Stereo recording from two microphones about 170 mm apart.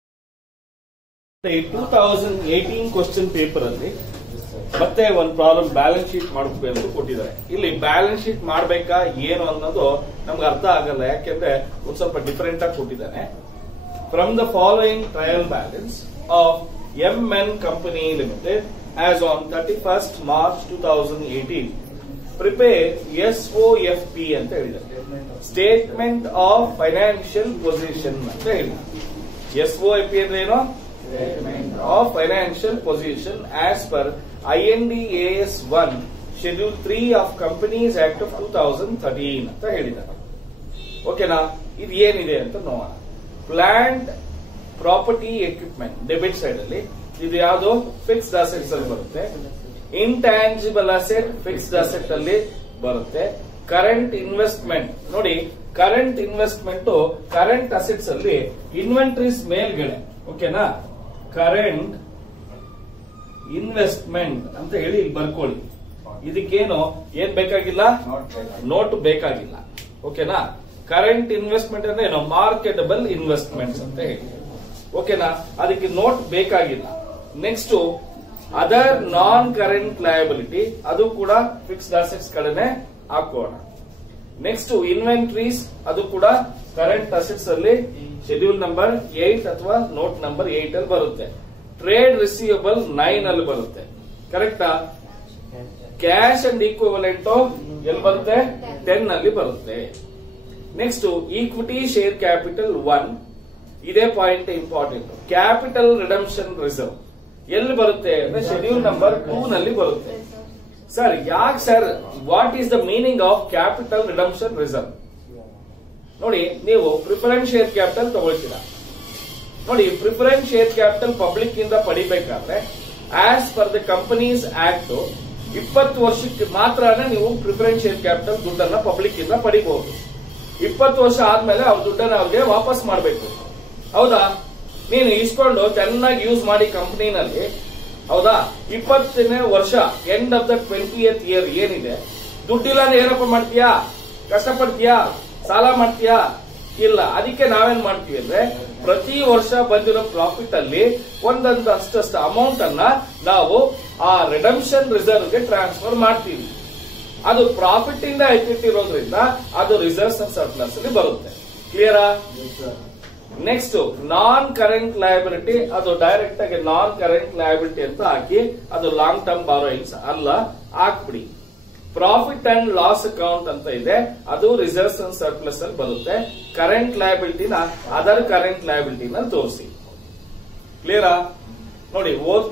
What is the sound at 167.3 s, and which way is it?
Speech, 15° left (ahead or behind).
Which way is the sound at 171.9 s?
15° left (ahead or behind).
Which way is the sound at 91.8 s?
10° left (ahead or behind).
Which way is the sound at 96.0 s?
15° left (ahead or behind).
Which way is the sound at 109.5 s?
15° left (ahead or behind).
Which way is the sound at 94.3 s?
15° left (ahead or behind).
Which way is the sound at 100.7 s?
15° left (ahead or behind).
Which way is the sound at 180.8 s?
10° left (ahead or behind).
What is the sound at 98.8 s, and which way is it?
Speech, 15° left (ahead or behind).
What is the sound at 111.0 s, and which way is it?
Speech, 15° left (ahead or behind).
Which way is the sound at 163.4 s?
10° left (ahead or behind).